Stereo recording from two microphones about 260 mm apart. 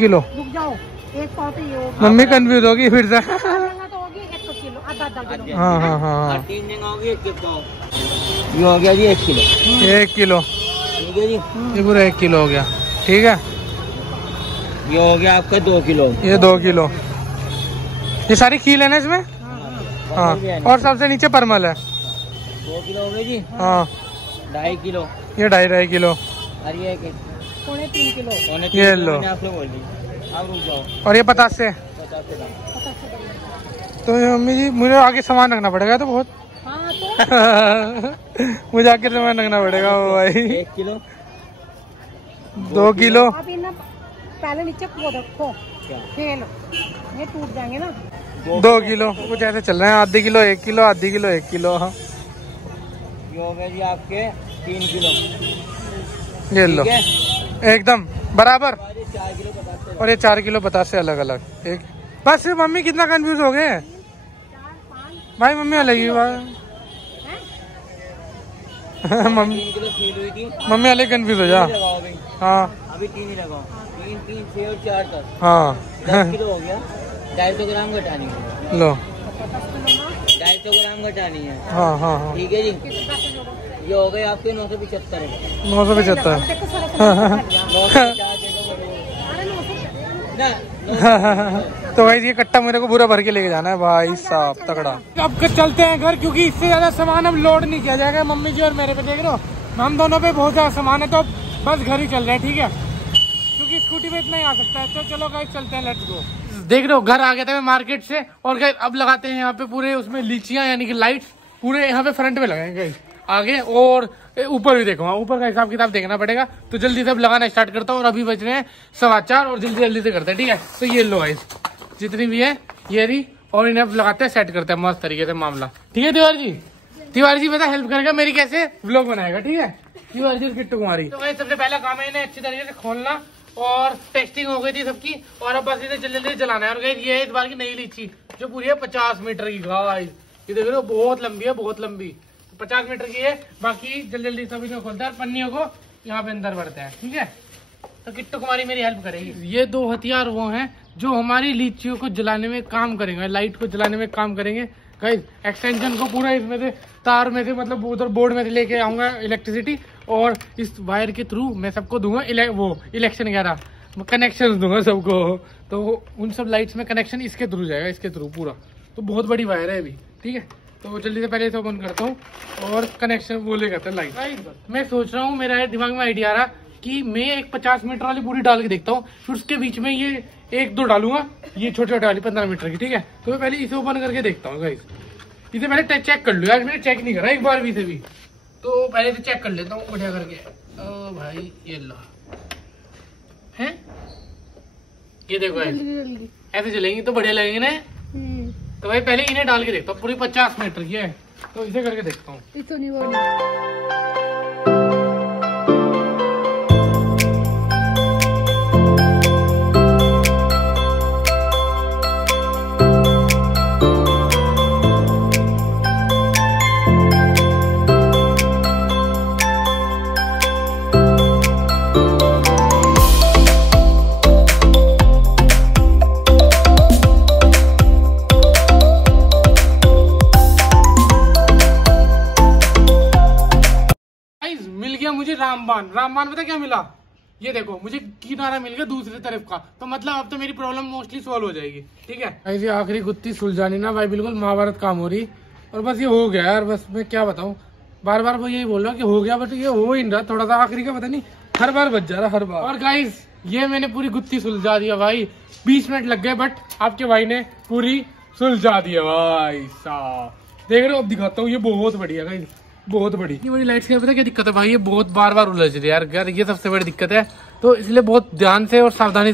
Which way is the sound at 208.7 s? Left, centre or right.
Centre.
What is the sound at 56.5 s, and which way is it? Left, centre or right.
A man's voice, centre.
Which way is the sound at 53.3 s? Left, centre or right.
Left.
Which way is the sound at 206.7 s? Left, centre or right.
Centre.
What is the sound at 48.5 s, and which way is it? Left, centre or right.
A man's voice, centre.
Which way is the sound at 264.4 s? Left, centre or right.
Centre.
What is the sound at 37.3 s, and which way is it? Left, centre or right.
Speech, centre.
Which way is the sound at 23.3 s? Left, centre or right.
Centre.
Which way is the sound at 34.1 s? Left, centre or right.
Centre.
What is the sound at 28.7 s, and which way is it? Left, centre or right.
Speech, centre.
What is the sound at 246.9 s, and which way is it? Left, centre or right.
A man's voice, centre.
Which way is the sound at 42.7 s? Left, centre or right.
Centre.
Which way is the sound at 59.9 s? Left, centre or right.
Centre.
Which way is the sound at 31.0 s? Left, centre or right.
Centre.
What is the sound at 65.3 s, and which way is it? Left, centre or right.
A man's voice, centre.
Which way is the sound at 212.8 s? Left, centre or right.
Centre.